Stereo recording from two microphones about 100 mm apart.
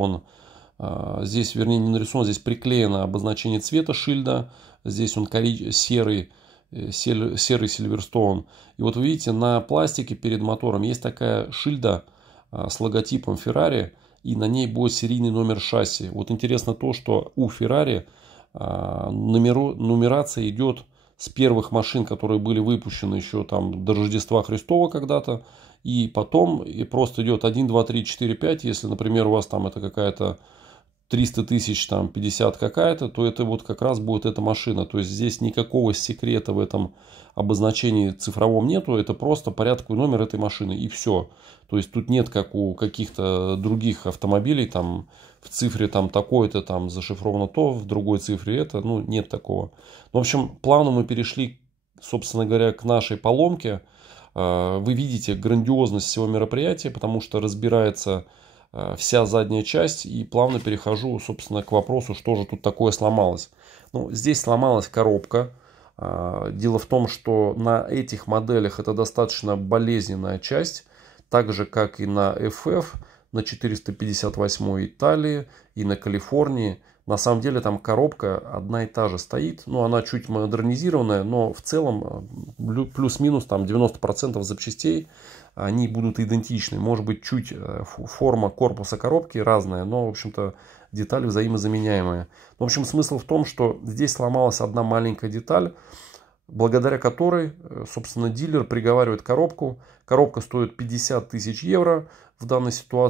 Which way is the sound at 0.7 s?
55° right (ahead or behind).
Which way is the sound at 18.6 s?
55° right (ahead or behind).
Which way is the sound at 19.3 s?
50° right (ahead or behind).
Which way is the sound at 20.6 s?
45° right (ahead or behind).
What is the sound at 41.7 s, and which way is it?
Speech, 50° right (ahead or behind).